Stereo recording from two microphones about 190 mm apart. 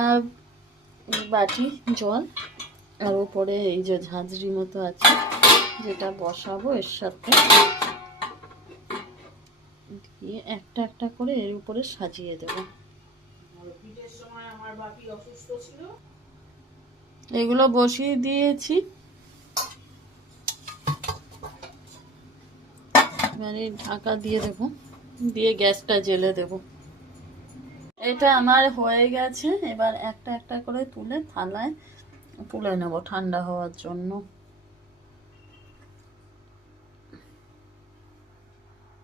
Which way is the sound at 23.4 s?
25° right (ahead or behind).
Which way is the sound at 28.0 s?
15° right (ahead or behind).